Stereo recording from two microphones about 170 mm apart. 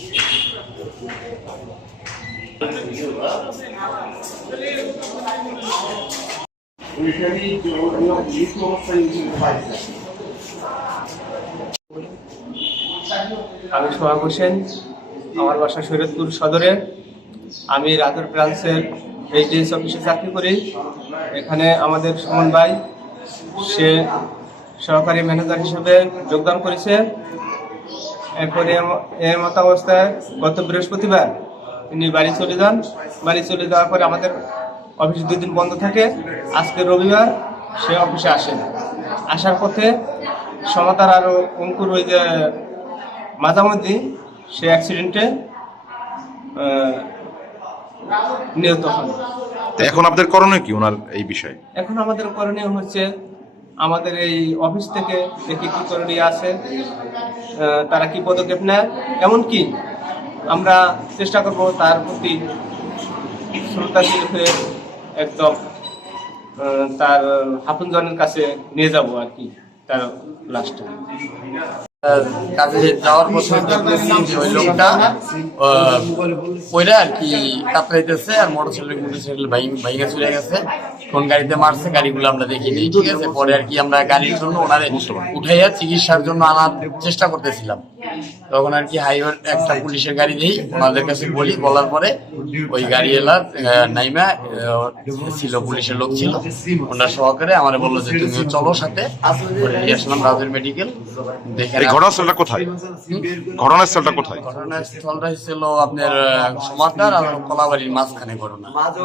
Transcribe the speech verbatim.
Usually, your police officer using five seconds. আমি সোহাগ হোসেন, আমার বাসা শরীয়তপুর সদরে। আমি রাজুর ব্রাঞ্চের এইচএস অফিসে চাকরি করি। এখানে আমাদের সুমন ভাই সে সহকারী ম্যানেজার হিসেবে যোগদান করেছে। এরপরে এর মতো অবস্থায় গত বৃহস্পতিবার তিনি বাড়ি চলে যান। বাড়ি চলে যাওয়ার পরে আমাদের অফিস দুই দিন বন্ধ থাকে। আজকে রবিবার সে অফিসে আসেন। আসার পথে সমতার আরও অঙ্কুর ওই যে মাঝামধ্যে সে অ্যাক্সিডেন্টে নিহত হন। এখন আপনাদের করণীয় কি ওনার এই বিষয়ে? এখন আমাদের করণীয় হচ্ছে আমাদের এই অফিস থেকে দেখি কি করণীয় আছে, তারা কি পদক্ষেপ নেয়। এমনকি আমরা চেষ্টা করব তার প্রতি শ্রদ্ধাশীল হয়ে একদম তার আপনজনের কাছে নিয়ে যাব আর কি তার লাস্টে। কাজে যাওয়ার পথে ওই লোকটা ওইটা আর কি কাতরাইতেছে আর মোটরসাইকেল মোটরসাইকেল ভাইঙ্গা চলে গেছে। কোন গাড়িতে মারছে গাড়িগুলো আমরা দেখিনি, ঠিক আছে। পরে আর কি আমরা গাড়ির জন্য ওনারে উঠাইয়া চিকিৎসার জন্য আনার চেষ্টা করতেছিলাম। তখন আর কি হাইওয়ে একটা পুলিশের গাড়ি দিই ওনাদের কাছে বলি, বলার পরে ওই গাড়ি এলার নাইমা ছিল পুলিশের লোক ছিল, ওনার সহকারে আমার বললো যে তুমি চলো সাথে। নিয়ে আসলাম রাজুর মেডিকেল। দেখে ঘটনাস্থলটা কোথায়? ঘটনাস্থলটা কোথায়? ঘটনাস্থলটা ছিল আপনার সমাদার আর কলাবাড়ির মাঝখানে ঘটনা।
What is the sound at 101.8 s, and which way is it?
A man's voice, centre (ahead or behind).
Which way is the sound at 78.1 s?
10° right (ahead or behind).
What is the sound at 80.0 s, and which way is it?
A man's voice, 30° right (ahead or behind).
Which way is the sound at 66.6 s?
5° right (ahead or behind).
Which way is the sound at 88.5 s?
Centre (ahead or behind).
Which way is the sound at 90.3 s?
35° right (ahead or behind).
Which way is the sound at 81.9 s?
35° right (ahead or behind).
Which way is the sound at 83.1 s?
Centre (ahead or behind).